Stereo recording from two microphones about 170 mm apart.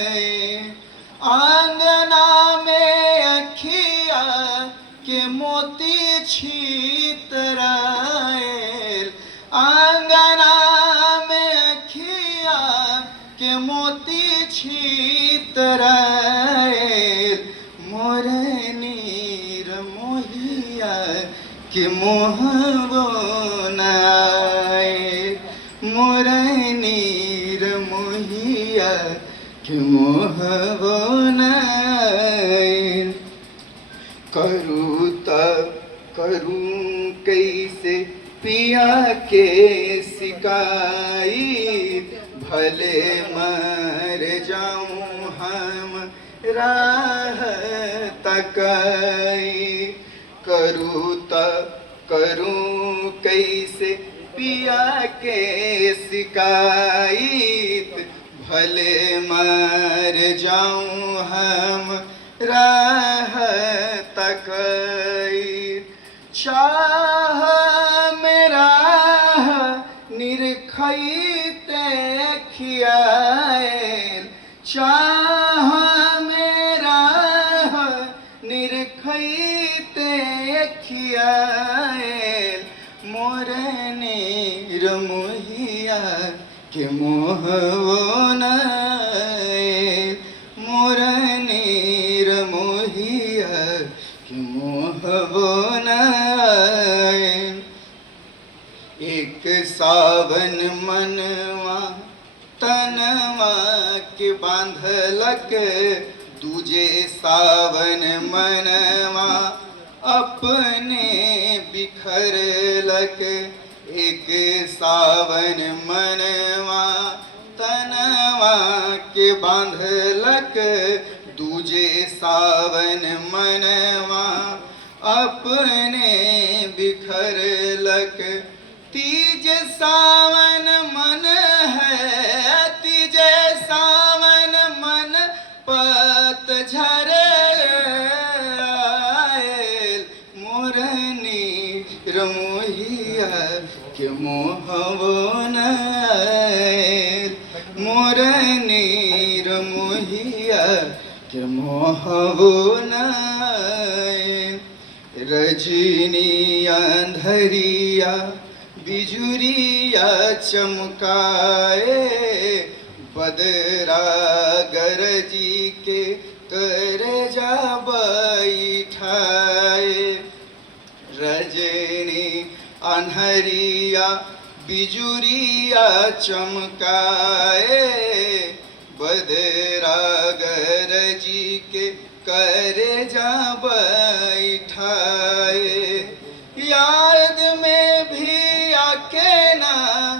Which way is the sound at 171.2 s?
40° left (ahead or behind).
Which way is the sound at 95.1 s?
45° left (ahead or behind).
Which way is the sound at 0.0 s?
40° left (ahead or behind).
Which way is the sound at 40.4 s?
30° left (ahead or behind).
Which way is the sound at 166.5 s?
40° left (ahead or behind).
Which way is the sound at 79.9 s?
35° right (ahead or behind).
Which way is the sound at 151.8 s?
45° left (ahead or behind).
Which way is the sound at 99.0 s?
40° left (ahead or behind).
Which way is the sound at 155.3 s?
45° left (ahead or behind).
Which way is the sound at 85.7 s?
40° left (ahead or behind).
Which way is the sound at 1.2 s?
40° left (ahead or behind).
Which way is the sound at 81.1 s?
15° right (ahead or behind).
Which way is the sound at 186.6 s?
45° left (ahead or behind).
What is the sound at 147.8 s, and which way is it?
Mantra, 45° left (ahead or behind).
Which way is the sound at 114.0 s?
40° left (ahead or behind).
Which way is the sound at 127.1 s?
40° left (ahead or behind).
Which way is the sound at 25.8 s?
35° left (ahead or behind).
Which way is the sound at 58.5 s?
50° left (ahead or behind).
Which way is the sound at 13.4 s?
35° left (ahead or behind).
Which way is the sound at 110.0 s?
40° left (ahead or behind).